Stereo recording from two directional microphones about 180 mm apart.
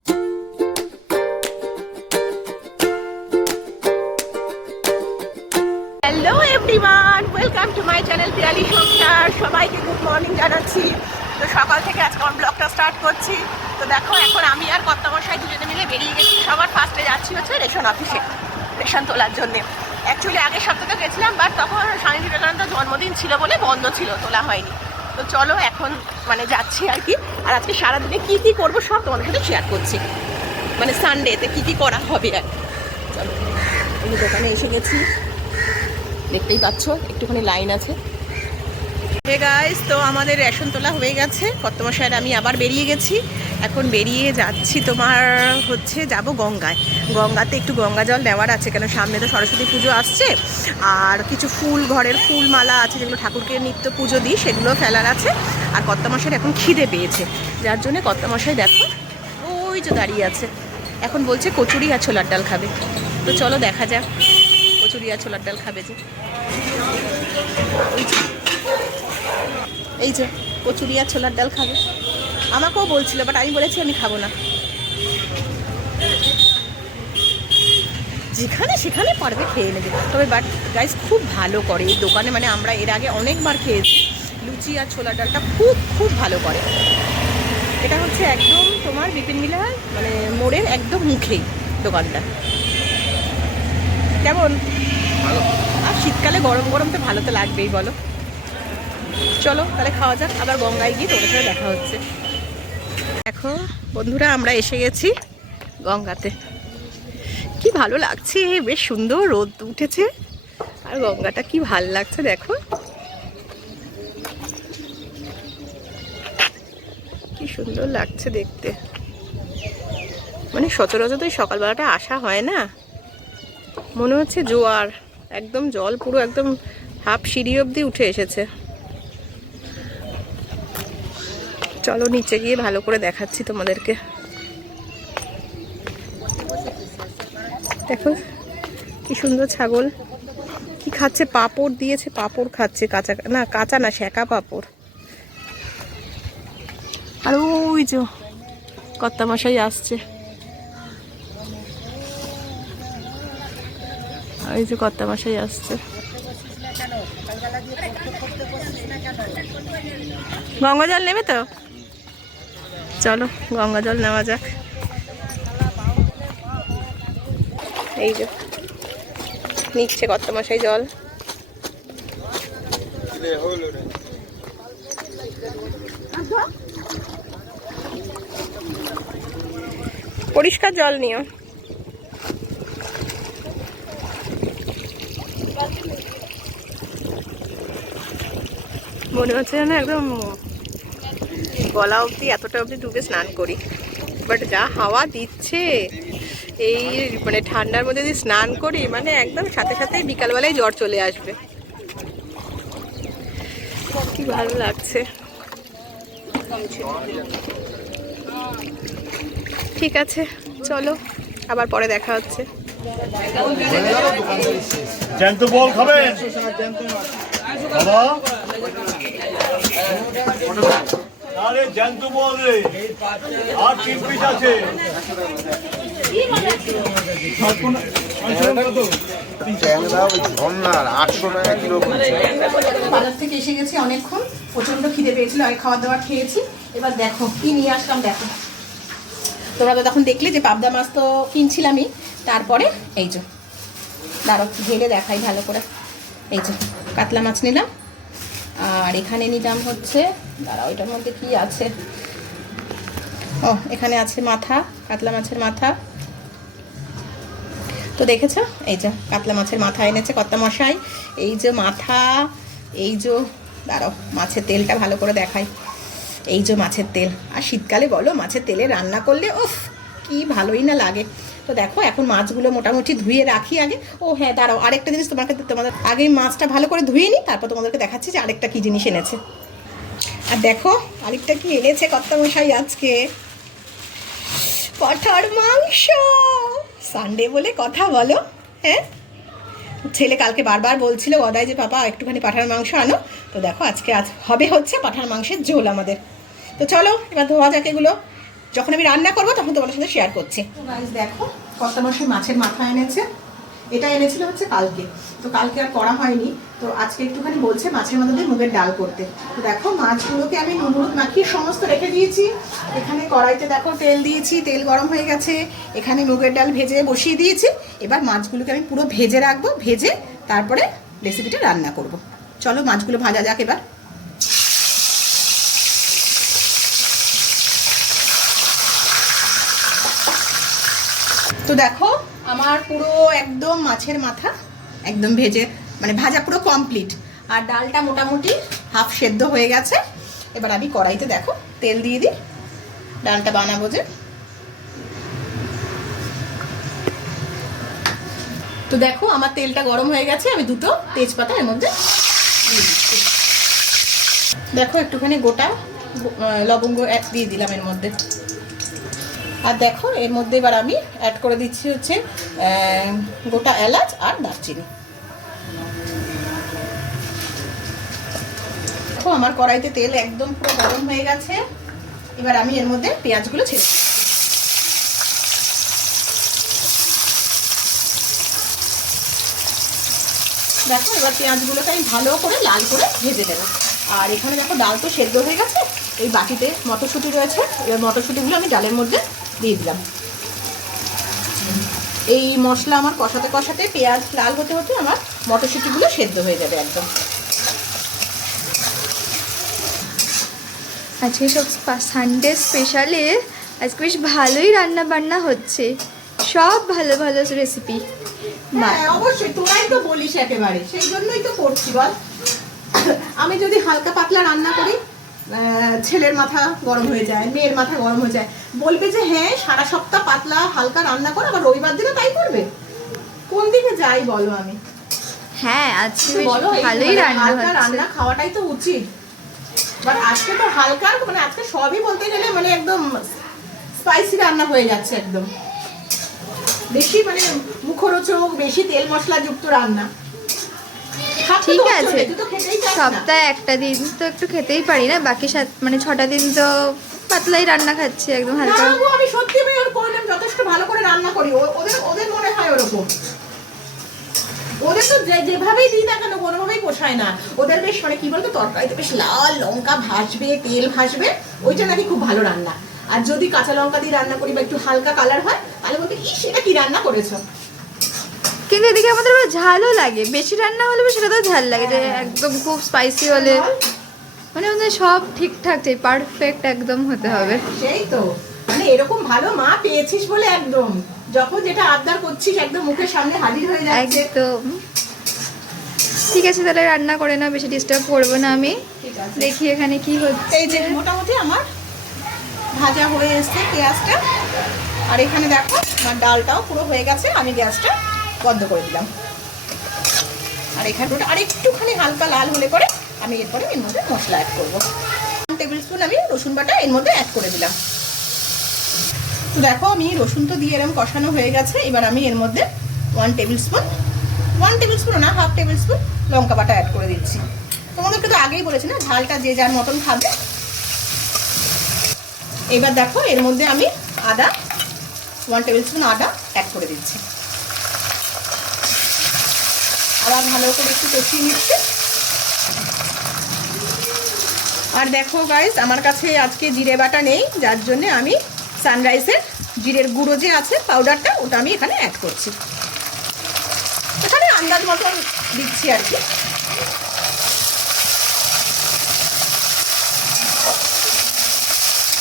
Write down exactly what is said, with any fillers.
Hello everyone, welcome to my channel Piyali সংসার। সবাইকে good morning জানাচ্ছি। তো সকাল থেকে আজকে আমার ব্লগটা স্টার্ট করছি। তো দেখো, এখন আমি আর কর্তামশাই দুজনে মিলে বেরিয়ে গেছি। সবার ফার্স্টে যাচ্ছি হচ্ছে রেশন অফিসে, রেশন তোলার জন্যে। অ্যাকচুয়ালি আগের সপ্তাহে গেছিলাম, বাট তখন স্বামী বিবেকানন্দ জন্মদিন ছিল বলে বন্ধ ছিল, তোলা হয়নি। তো চলো এখন মানে যাচ্ছি আর কি। আর আজকে সারাদিনে কী কী করবো সব তোমাদের সাথে শেয়ার করছি, মানে সানডেতে কী কী করা হবে আর। চলো, আমি দোকানে এসে গেছি, দেখতেই পাচ্ছ একটুখানি লাইন আছে। হে গাইস, তো আমাদের রেশন তোলা হয়ে গেছে। কর্তামশাইয়ের আমি আবার বেরিয়ে গেছি। এখন বেরিয়ে যাচ্ছি তোমার হচ্ছে যাব গঙ্গায়। গঙ্গাতে একটু গঙ্গা জল নেওয়ার আছে, কেন সামনে তো সরস্বতী পুজো আসছে। আর কিছু ফুল, ঘরের ফুল মালা আছে যেগুলো ঠাকুরকে নিত্য পুজো দিই, সেগুলো ফেলার আছে। আর কর্তামশাইয়ের এখন খিদে পেয়েছে, যার জন্য কর্তামশাই দেখো ওই যে দাঁড়িয়ে আছে। এখন বলছে কচুরি আর ছোলার ডাল খাবে। তো চলো দেখা যাক, কচুরি আর ছোলার ডাল খাবে যে। এই যে কচুরি আর ছোলার ডাল খাবে। আমাকেও বলছিল, বাট আমি বলেছি আমি খাবো না। যেখানে সেখানে পারবে খেয়ে নেবে। তবে বাট গাইস খুব ভালো করে এই দোকানে, মানে আমরা এর আগে অনেকবার খেয়েছি। লুচি আর ছোলার ডালটা খুব খুব ভালো করে। এটা হচ্ছে একদম তোমার বিপিন মিলা মানে মোড়ের একদম মুখেই দোকানটা। কেমন ভালো। আর শীতকালে গরম গরম তো ভালো তো লাগবেই বলো। চলো তাহলে খাওয়া যাক, আবার গঙ্গায় গিয়ে তোমাদের সাথে দেখা হচ্ছে। দেখো বন্ধুরা, আমরা এসে গেছি গঙ্গাতে। কি ভালো লাগছে, বেশ সুন্দর রোদ উঠেছে। আর গঙ্গাটা কি ভালো লাগছে দেখো, কি সুন্দর লাগছে দেখতে। মানে সচরাচর তো সকালবেলাটা আসা হয় না, মনে হচ্ছে জোয়ার একদম, জল পুরো একদম হাফ সিঁড়ি অবধি উঠে এসেছে। চলো নিচে গিয়ে ভালো করে দেখাচ্ছি তোমাদেরকে। দেখো কি সুন্দর ছাগল, কি খাচ্ছে, পাঁপড় দিয়েছে, পাঁপড় খাচ্ছে। কাঁচা না, কাঁচা না, সেকা পাঁপড়। আর ওই যে কর্তামশাই আসছে, ওই যে কর্তামশাই আসছে। গঙ্গা জল নেবে তো? চলো গঙ্গা জল নেওয়া যাক। এই যে নিচ্ছে কর্তামশাই জল। পরিষ্কার জল নিও। মনে হচ্ছে যেন একদম গলা অবধি, এতটা অবধি ডুবে স্নান করি। বাট যা হাওয়া দিচ্ছে এই মানে ঠান্ডার মধ্যে যদি স্নান করি, মানে একদম সাথে সাথে বিকালবেলায় জ্বর চলে আসবে। কি ভালো লাগছে। ঠিক আছে চলো, আবার পরে দেখা হচ্ছে। জ্যান্ত বল খাবেন? আরে জ্যান্ত বল রে, আর তিন পিস আছে। বাজার থেকে এসে গেছি অনেকক্ষণ, প্রচন্ড খিদে পেয়েছিল, আর খাওয়া দাওয়া খেয়েছি। এবার দেখো কি নিয়ে আসলাম। দেখো তোমরা তো তখন দেখলে যে পাবদা মাছ তো কিনছিলামই। তারপরে এই যে দাঁড়ো ঢেলে দেখাই ভালো করে। এই যে কাতলা মাছ নিলাম, আর এখানে নিলাম হচ্ছে, দাঁড়া ওইটার মধ্যে কি আছে, ও এখানে আছে মাথা, কাতলা মাছের মাথা। তো দেখেছো এই যে কাতলা মাছের মাথা এনেছে কর্তামশাই। এই যে মাথা, এই যে দাঁড়াও মাছের তেলটা ভালো করে দেখাই। এই যে মাছের তেল, আর শীতকালে বলো মাছের তেলে রান্না করলে উফ কি ভালোই না লাগে। তো দেখো এখন মাছগুলো মোটামুটি ধুয়ে রাখি আগে। ও হ্যাঁ দাঁড়াও, আরেকটা জিনিস তোমাকে তোমাদের আগে মাছটা ভালো করে ধুয়ে নিই, তারপর তোমাদেরকে দেখাচ্ছি যে আরেকটা কী জিনিস এনেছে। আর দেখো আরেকটা কি এনেছে কর্তামশাই আজকে, পাঁঠার মাংস। সানডে বলে কথা বলো, হ্যাঁ ছেলে কালকে বারবার বলছিল গদাই যে পাপা একটুখানি পাঁঠার মাংস আনো, তো দেখো আজকে আজ হবে হচ্ছে পাঁঠার মাংসের ঝোল আমাদের। তো চলো এবার ধোয়া যাক এগুলো, যখন আমি রান্না করবো তখন তোমাদের সাথে শেয়ার করছি। দেখো কর্তামশাই মাছের মাথা এনেছে, এটা এনেছিল হচ্ছে কালকে, তো কালকে আর করা হয়নি, তো আজকে একটুখানি বলছে মাছের মাথা দিয়ে মুগের ডাল করতে। তো দেখো মাছগুলোকে আমি নুন হলুদ মাখিয়ে সমস্ত রেখে দিয়েছি। এখানে কড়াইতে দেখো তেল দিয়েছি, তেল গরম হয়ে গেছে, এখানে মুগের ডাল ভেজে বসিয়ে দিয়েছি। এবার মাছগুলোকে আমি পুরো ভেজে রাখবো, ভেজে তারপরে রেসিপিটা রান্না করব। চলো মাছগুলো ভাজা যাক এবার। তো দেখো আমার পুরো একদম মাছের মাথা একদম ভেজে মানে ভাজা পুরো কমপ্লিট, আর ডালটা মোটামুটি হাফ সেদ্ধ হয়ে গেছে। এবার আমি কড়াইতে দেখো তেল দিয়ে দিই, ডালটা বানাবো যে। তো দেখো আমার তেলটা গরম হয়ে গেছে, আমি দুটো তেজপাতা এর মধ্যে দিয়ে দিচ্ছি। দেখো একটুখানি গোটা লবঙ্গ এক দিয়ে দিলাম এর মধ্যে। আর দেখো এর মধ্যে এবার আমি অ্যাড করে দিচ্ছি হচ্ছে গোটা এলাচ আর দারচিনি। দেখো আমার কড়াইতে তেল একদম পুরো গরম হয়ে গেছে, এবার আমি এর মধ্যে পেঁয়াজগুলো ছেড়ে দিচ্ছি। দেখো এবার পেঁয়াজগুলোকে আমি ভালো করে লাল করে ভেজে দেবো। আর এখানে দেখো ডাল তো সেদ্ধ হয়ে গেছে, এই বাটিতে মটরশুঁটি রয়েছে, এবার মটরশুঁটিগুলো আমি ডালের মধ্যে দিয়ে দিলাম। এই মশলা আমার কষাতে কষাতে পেঁয়াজ লাল হতে হতে আমার মটরশুঁটিগুলো সেদ্ধ হয়ে যাবে একদম। আজকে সব সানডে স্পেশালে আজকে বেশ ভালোই রান্না বান্না হচ্ছে, সব ভালো ভালো রেসিপি। অবশ্যই তোরাই তো বলিস একেবারে, সেই জন্যই তো করছি বল। আমি যদি হালকা পাতলা রান্না করি ছেলের মাথা গরম হয়ে যায়, মেয়ের মাথা গরম হয়ে যায়, বলবে যে হ্যাঁ সারা সপ্তাহ পাতলা হালকা রান্না করে আবার রবিবার দিনে তাই করবে। কোন দিকে যাই বলো আমি? হ্যাঁ আজকে বলো ভালোই রান্না হচ্ছে, রান্না খাওয়াটাই তো উচিত। বাট আজকে তো হালকা মানে আজকে সবই বলতে গেলে মানে একদম স্পাইসি রান্না হয়ে যাচ্ছে, একদম বেশি মানে মুখরোচক, বেশি তেল মশলা যুক্ত রান্না। ঠিক আছে সপ্তাহে একটা দিন তো একটু খেতেই পারি না, বাকি সাত মানে ছটা দিন তো পাতলাই রান্না খাচ্ছি একদম হালকা। আমি সত্যি আমি ওর কোনদিন যথেষ্ট ভালো করে রান্না করি, ওদের ওদের মনে হয় ওরকম। ওদের তো যেভাবেই দিই না কেন কোনোভাবেই পোষায় না। ওদের বেশ মানে কি বলতো তরকারিতে বেশ লাল লঙ্কা ভাসবে, তেল ভাসবে, ওইটা নাকি খুব ভালো রান্না। আর যদি কাঁচা লঙ্কা দিয়ে রান্না করি বা একটু হালকা কালার হয় তাহলে বলতে ইস এটা কি রান্না করেছো। কিন্তু এদিকে আমাদের ঝালও লাগে, বেশি রান্না হলে সেটা তো ঝাল লাগে, যে একদম খুব স্পাইসি হলে মানে আমাদের সব ঠিকঠাক চাই, পারফেক্ট একদম হতে হবে। সেই তো মানে এরকম ভালো মা পেয়েছিস বলে একদম যখন যেটা আবদার করছিস একদম মুখের সামনে হাজির হয়ে যাচ্ছে একদম। ঠিক আছে তাহলে রান্না করে না, বেশি ডিস্টার্ব করবো না আমি। দেখি এখানে কি হচ্ছে। এই যে মোটামুটি আমার ভাজা হয়ে এসছে পেঁয়াজটা, আর এখানে দেখো আমার ডালটাও পুরো হয়ে গেছে, আমি গ্যাসটা বন্ধ করে দিলাম। আর এখানে আর একটুখানি হালকা লাল হলে পরে আমি এরপরে এর মধ্যে মশলা অ্যাড করবো। টেবিল স্পুন আমি রসুন বাটা এর মধ্যে অ্যাড করে দিলাম। তো দেখো আমি রসুন তো দিয়ে এরকম কষানো হয়ে গেছে, এবার আমি এর মধ্যে one table spoon one table spoon না হাফ টেবিল স্পুন লঙ্কা বাটা অ্যাড করে দিচ্ছি। তোমাদেরকে তো আগেই বলেছি না ঝালটা যে যার মতন খাবে। এবার দেখো এর মধ্যে আমি আদা ওয়ান টেবিল স্পুন আদা অ্যাড করে দিচ্ছি। আবার ভালো করে একটু কষিয়ে নিচ্ছি। আর দেখো গাইস আমার কাছে আজকে জিরে বাটা নেই, যার জন্য আমি সানরাইজের জিরের গুঁড়ো যে আছে পাউডারটা ওটা আমি এখানে অ্যাড করছি। এখানে আন্দাজ মতন দিচ্ছি আর কি।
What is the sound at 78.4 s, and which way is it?
Speech, 15° right (ahead or behind).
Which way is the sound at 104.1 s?
Centre (ahead or behind).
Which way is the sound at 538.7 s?
75° left (ahead or behind).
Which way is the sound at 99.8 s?
10° right (ahead or behind).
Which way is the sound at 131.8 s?
5° left (ahead or behind).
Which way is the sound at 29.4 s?
5° right (ahead or behind).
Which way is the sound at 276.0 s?
55° left (ahead or behind).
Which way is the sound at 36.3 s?
20° left (ahead or behind).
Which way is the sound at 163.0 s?
5° left (ahead or behind).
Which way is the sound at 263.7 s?
60° left (ahead or behind).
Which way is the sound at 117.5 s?
5° left (ahead or behind).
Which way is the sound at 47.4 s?
10° left (ahead or behind).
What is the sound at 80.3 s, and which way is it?
Vehicle, 10° right (ahead or behind).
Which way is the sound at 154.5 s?
5° left (ahead or behind).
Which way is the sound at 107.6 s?
Centre (ahead or behind).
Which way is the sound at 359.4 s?
30° left (ahead or behind).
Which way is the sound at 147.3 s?
15° left (ahead or behind).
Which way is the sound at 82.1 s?
10° right (ahead or behind).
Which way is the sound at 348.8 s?
50° left (ahead or behind).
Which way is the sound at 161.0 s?
10° left (ahead or behind).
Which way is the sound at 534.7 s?
75° left (ahead or behind).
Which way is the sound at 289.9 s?
50° left (ahead or behind).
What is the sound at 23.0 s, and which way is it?
Speech, 5° left (ahead or behind).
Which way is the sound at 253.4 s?
55° left (ahead or behind).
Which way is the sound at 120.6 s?
10° left (ahead or behind).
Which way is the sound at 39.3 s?
Centre (ahead or behind).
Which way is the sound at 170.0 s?
5° left (ahead or behind).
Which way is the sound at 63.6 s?
5° right (ahead or behind).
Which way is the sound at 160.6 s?
10° left (ahead or behind).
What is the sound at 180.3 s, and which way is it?
Speech, 10° left (ahead or behind).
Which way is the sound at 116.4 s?
10° left (ahead or behind).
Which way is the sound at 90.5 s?
5° right (ahead or behind).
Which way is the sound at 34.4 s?
15° right (ahead or behind).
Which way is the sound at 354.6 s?
45° left (ahead or behind).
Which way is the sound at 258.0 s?
45° left (ahead or behind).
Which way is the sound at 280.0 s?
55° left (ahead or behind).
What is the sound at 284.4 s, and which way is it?
A child's voice, 60° left (ahead or behind).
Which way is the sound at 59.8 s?
5° right (ahead or behind).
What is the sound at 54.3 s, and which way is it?
Speech, 5° left (ahead or behind).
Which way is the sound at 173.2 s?
70° left (ahead or behind).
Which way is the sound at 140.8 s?
10° left (ahead or behind).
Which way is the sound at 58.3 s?
10° right (ahead or behind).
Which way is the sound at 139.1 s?
10° left (ahead or behind).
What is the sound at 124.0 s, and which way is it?
A woman's voice, 10° left (ahead or behind).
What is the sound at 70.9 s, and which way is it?
Speech, 20° right (ahead or behind).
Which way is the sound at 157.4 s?
70° left (ahead or behind).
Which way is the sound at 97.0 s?
10° right (ahead or behind).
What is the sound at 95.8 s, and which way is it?
Vehicle, 10° right (ahead or behind).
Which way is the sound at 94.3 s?
10° right (ahead or behind).